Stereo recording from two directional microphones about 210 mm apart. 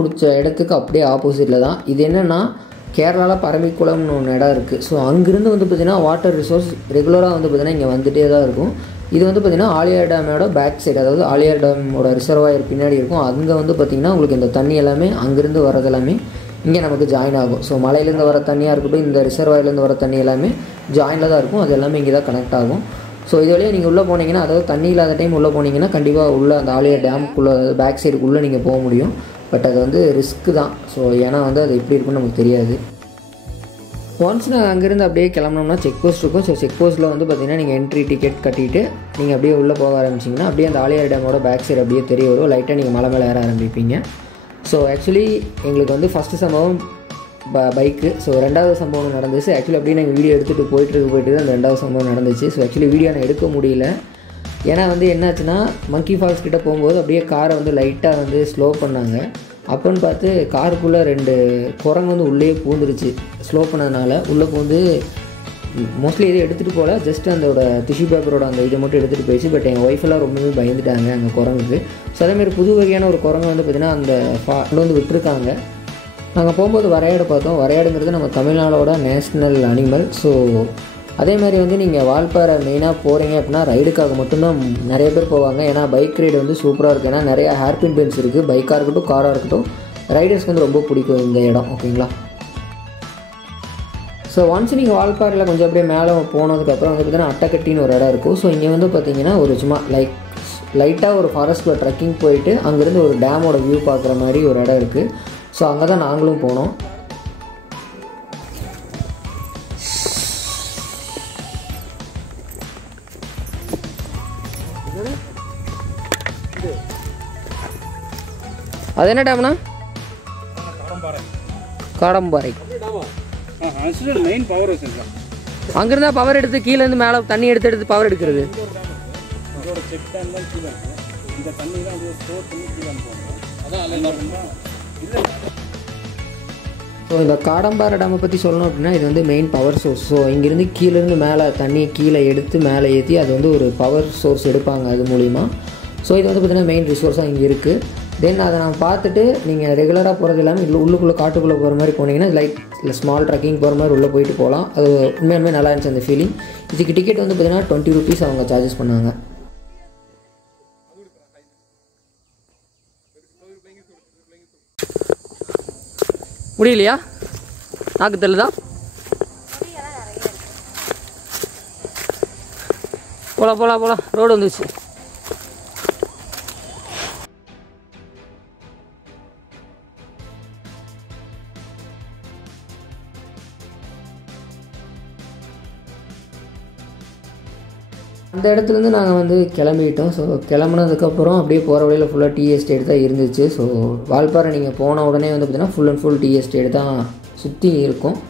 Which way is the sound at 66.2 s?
40° left (ahead or behind).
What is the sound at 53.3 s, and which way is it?
Speech, 35° left (ahead or behind).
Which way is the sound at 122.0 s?
5° right (ahead or behind).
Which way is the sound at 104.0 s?
30° left (ahead or behind).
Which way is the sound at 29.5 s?
20° left (ahead or behind).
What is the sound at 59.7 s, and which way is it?
Speech, 35° left (ahead or behind).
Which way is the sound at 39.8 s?
35° left (ahead or behind).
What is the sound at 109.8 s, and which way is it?
Music, 50° right (ahead or behind).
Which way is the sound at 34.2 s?
35° left (ahead or behind).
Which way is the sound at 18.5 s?
20° left (ahead or behind).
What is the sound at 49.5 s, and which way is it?
Speech, 35° left (ahead or behind).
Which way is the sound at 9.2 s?
20° left (ahead or behind).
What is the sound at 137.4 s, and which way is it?
Speech, 40° left (ahead or behind).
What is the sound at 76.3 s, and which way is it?
Speech, 25° left (ahead or behind).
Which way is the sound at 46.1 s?
35° left (ahead or behind).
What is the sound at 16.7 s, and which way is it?
Speech, 20° left (ahead or behind).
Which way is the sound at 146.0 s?
30° left (ahead or behind).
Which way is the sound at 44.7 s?
40° left (ahead or behind).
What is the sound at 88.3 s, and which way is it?
Speech, 20° left (ahead or behind).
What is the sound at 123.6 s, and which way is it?
Speech, 45° right (ahead or behind).